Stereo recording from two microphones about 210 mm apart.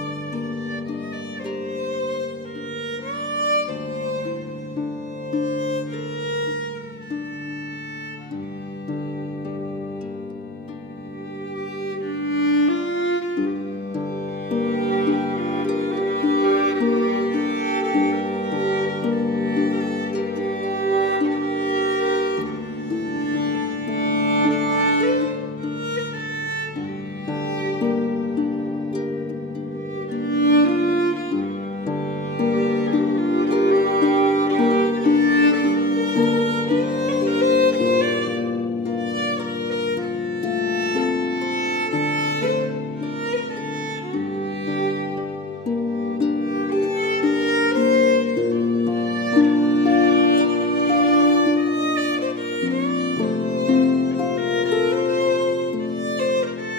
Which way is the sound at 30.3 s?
55° left (ahead or behind).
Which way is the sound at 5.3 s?
35° left (ahead or behind).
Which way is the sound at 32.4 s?
55° left (ahead or behind).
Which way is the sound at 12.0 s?
65° left (ahead or behind).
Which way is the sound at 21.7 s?
45° left (ahead or behind).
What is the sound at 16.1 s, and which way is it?
Music, 50° left (ahead or behind).